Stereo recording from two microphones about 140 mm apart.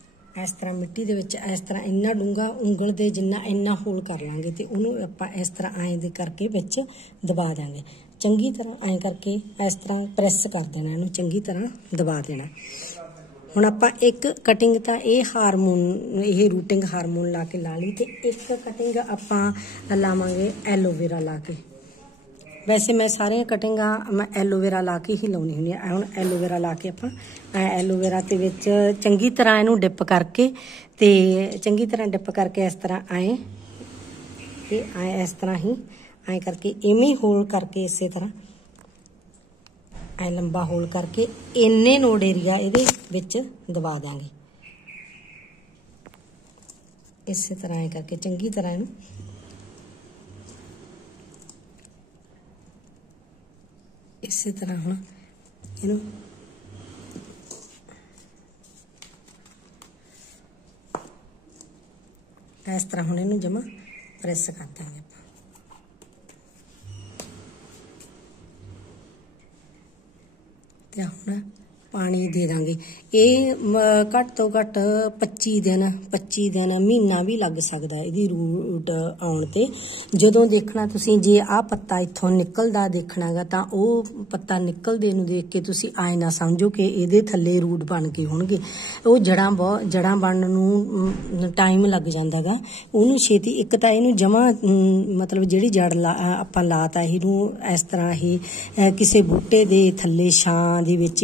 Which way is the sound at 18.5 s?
60° left (ahead or behind).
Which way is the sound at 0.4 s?
50° left (ahead or behind).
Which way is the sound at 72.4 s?
90° left.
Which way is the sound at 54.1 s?
90° left.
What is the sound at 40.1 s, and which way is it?
Speech, 40° left (ahead or behind).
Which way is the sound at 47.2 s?
90° left.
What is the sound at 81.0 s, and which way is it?
A woman's voice, 20° left (ahead or behind).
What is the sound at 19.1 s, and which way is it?
Speech, 85° left.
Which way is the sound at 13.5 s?
85° left.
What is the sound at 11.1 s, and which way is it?
Speech, 70° left (ahead or behind).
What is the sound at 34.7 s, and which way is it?
A woman's voice, 10° left (ahead or behind).